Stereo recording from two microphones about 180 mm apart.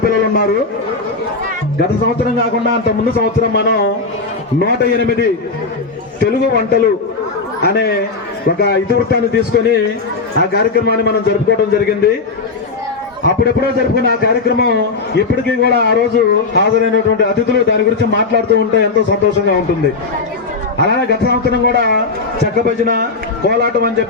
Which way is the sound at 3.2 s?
65° left (ahead or behind).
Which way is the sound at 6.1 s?
65° left (ahead or behind).